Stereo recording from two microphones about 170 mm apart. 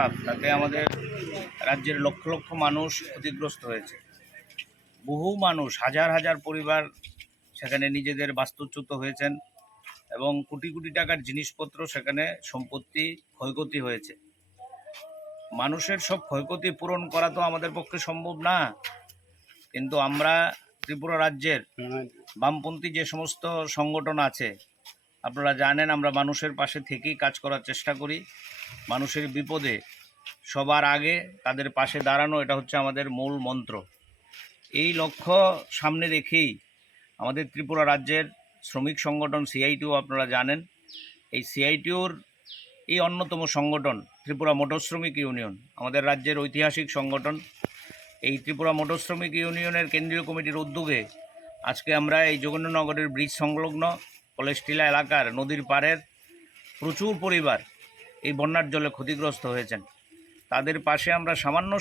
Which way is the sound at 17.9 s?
15° left (ahead or behind).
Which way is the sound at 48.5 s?
Centre (ahead or behind).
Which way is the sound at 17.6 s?
Centre (ahead or behind).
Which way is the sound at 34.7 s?
5° left (ahead or behind).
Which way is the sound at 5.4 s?
Centre (ahead or behind).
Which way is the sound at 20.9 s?
Centre (ahead or behind).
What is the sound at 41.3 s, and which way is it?
Speech, 5° left (ahead or behind).